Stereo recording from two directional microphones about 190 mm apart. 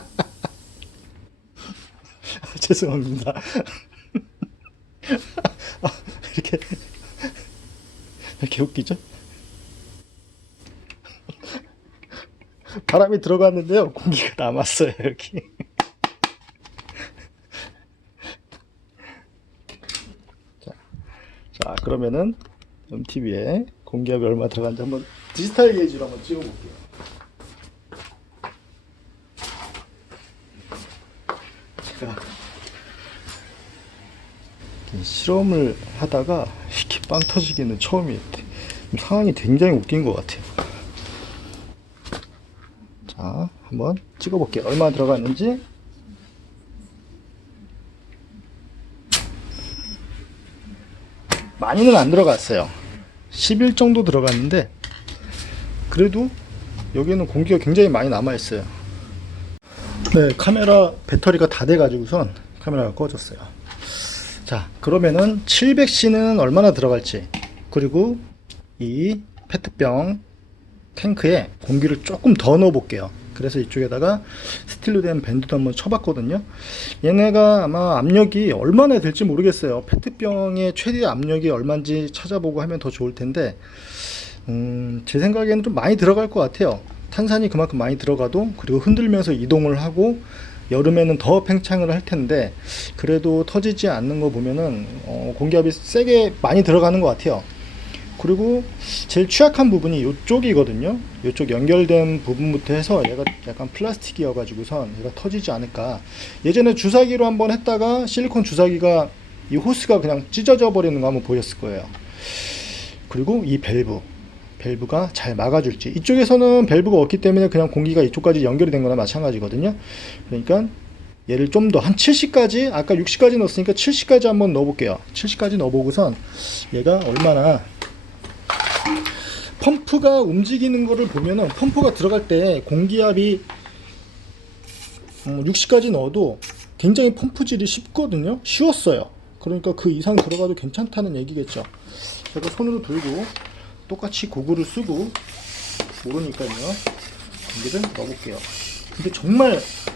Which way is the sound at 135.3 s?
30° right (ahead or behind).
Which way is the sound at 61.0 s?
10° right (ahead or behind).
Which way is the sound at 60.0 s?
25° right (ahead or behind).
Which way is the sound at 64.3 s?
10° right (ahead or behind).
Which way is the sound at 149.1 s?
10° right (ahead or behind).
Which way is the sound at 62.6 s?
10° right (ahead or behind).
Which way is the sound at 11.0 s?
20° left (ahead or behind).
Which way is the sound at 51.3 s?
5° right (ahead or behind).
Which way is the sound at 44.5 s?
5° left (ahead or behind).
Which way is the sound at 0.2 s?
30° left (ahead or behind).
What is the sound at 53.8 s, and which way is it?
Speech, 35° left (ahead or behind).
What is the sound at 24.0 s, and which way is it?
Speech, 30° left (ahead or behind).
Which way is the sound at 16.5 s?
10° left (ahead or behind).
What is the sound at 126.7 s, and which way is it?
Speech, 40° right (ahead or behind).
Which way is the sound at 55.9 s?
5° left (ahead or behind).